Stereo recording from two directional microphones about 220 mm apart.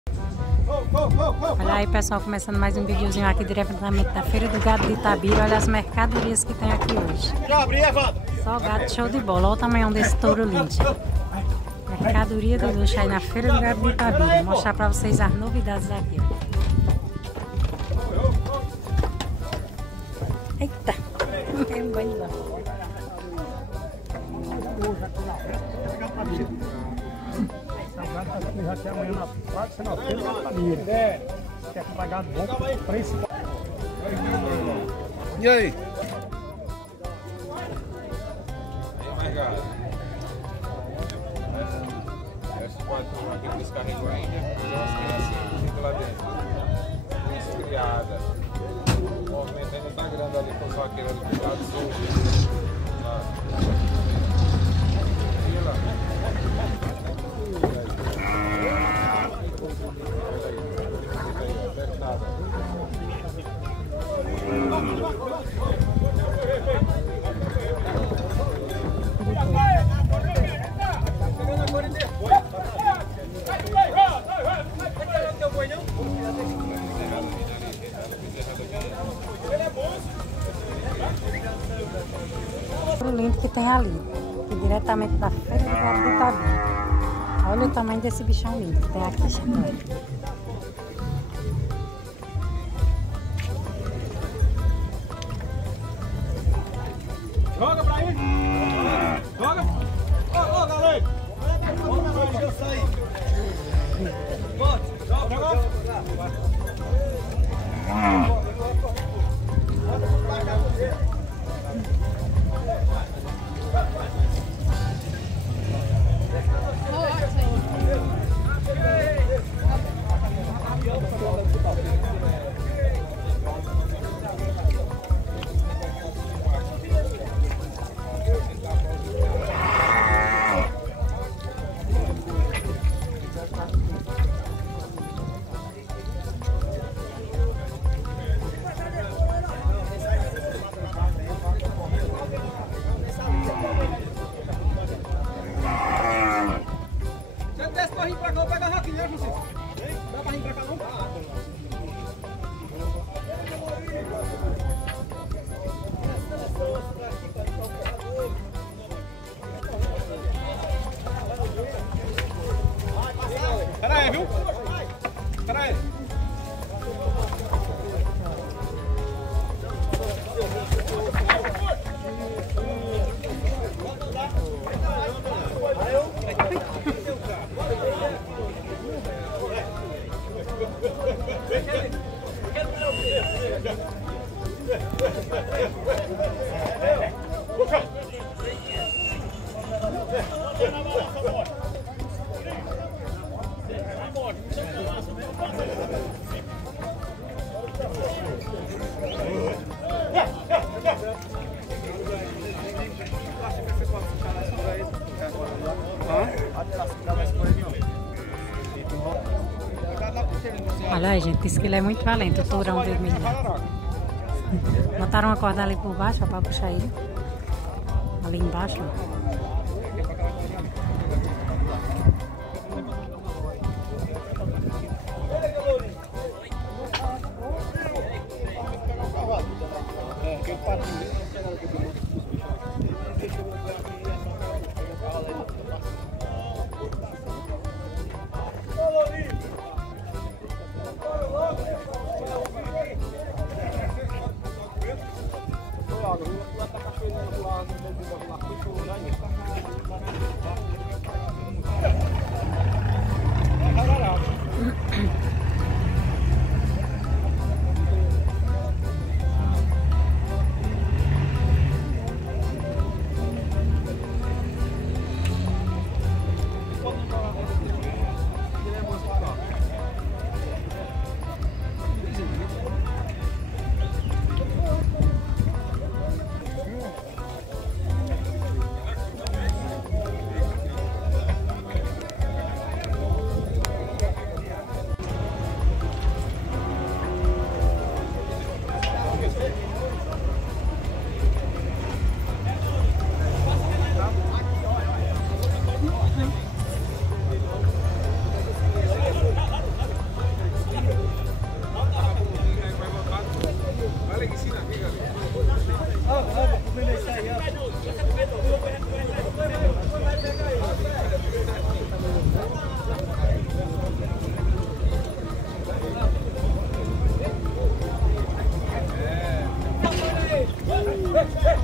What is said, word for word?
Olha aí, pessoal, começando mais um videozinho aqui diretamente da Feira do Gado de Itabira. Olha as mercadorias que tem aqui hoje. Só gado show de bola. Olha o tamanho desse touro lindo. Mercadoria de luxo aí na Feira do Gado de Itabira. Vou mostrar pra vocês as novidades aqui. Eita! É um banho lá. Já que amanhã na praça, na feira da família. É. Quer pagar bom preço. E aí? Aí, mais essa pode tomar aqui descarregou ainda, fazer umas crianças lá dentro. Criança criada. O movimento ainda tá grande ali, com só aquele ali do lado sul. O lindo que tem ali, aqui diretamente da Feira do Gado de Itabira. Olha o tamanho desse bichão lindo que tem aqui, gente. Joga pra aí! Joga! Ô, ô, galera! Deixa eu sair! Joga! Joga! Pera aí, viu? Pera aí. Olha, gente, isso aqui é muito valente, o tourão vermelho. Botaram uma corda ali por baixo, ó, pra puxar ele. Ali embaixo, ó.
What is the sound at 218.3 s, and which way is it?
Speech, 10° left (ahead or behind).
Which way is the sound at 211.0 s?
25° left (ahead or behind).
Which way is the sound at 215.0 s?
10° left (ahead or behind).